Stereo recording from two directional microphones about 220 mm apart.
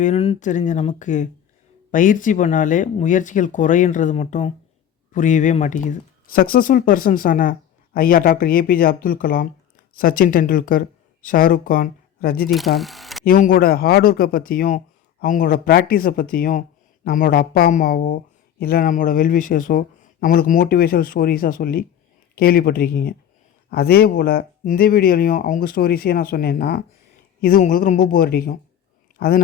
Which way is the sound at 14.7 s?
35° left (ahead or behind).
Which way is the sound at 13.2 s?
40° left (ahead or behind).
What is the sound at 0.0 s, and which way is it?
Speech, 30° left (ahead or behind).